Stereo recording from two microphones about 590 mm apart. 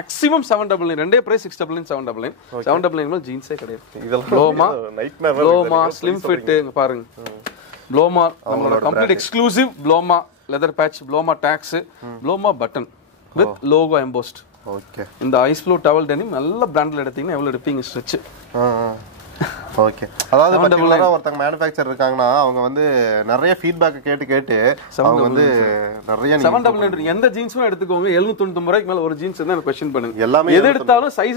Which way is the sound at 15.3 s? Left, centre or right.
Left.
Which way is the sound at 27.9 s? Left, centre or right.
Centre.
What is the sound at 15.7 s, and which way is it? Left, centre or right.
A man's voice, left.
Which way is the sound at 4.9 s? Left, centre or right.
Right.